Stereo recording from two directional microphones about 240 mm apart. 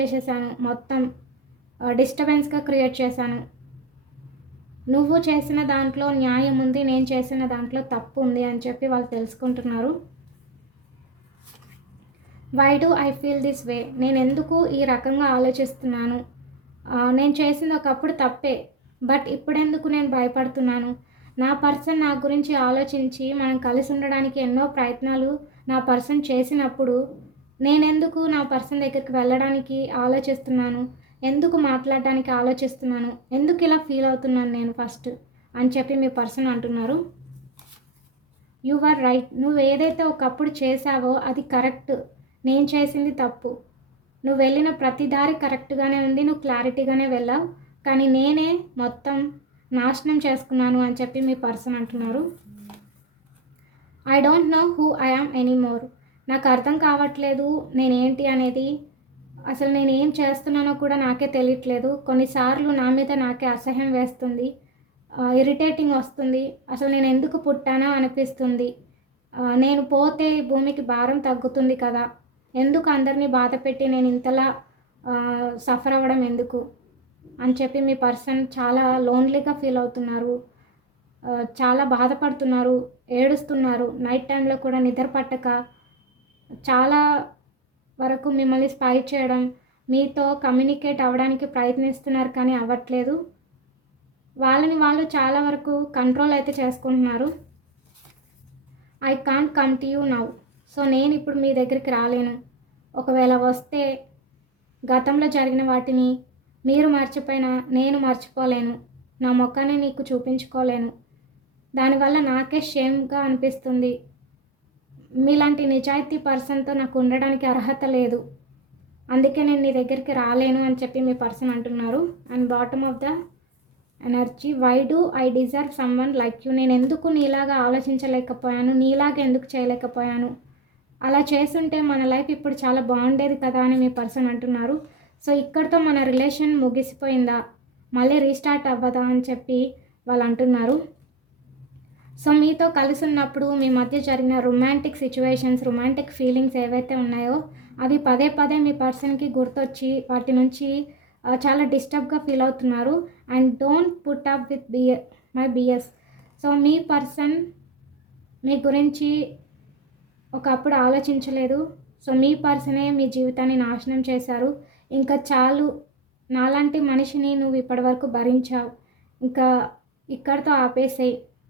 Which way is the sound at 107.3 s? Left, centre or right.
Right.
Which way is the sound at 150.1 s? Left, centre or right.
Right.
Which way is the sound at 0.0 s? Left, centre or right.
Right.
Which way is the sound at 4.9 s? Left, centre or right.
Right.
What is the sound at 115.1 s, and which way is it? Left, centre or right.
A woman's voice, right.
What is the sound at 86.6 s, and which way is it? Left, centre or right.
A woman's voice, right.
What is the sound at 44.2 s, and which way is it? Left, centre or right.
A woman's voice, right.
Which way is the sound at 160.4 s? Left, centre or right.
Right.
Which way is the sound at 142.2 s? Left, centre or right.
Right.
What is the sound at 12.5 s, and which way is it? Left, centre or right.
A woman's voice, right.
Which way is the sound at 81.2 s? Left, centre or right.
Right.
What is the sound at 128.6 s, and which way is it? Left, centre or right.
A woman's voice, right.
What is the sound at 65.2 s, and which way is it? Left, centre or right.
A woman's voice, right.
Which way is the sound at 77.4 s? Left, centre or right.
Right.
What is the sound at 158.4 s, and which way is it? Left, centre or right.
A woman's voice, right.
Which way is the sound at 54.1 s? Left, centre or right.
Right.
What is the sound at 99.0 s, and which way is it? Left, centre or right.
A woman's voice, right.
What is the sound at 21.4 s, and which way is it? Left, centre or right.
A woman's voice, right.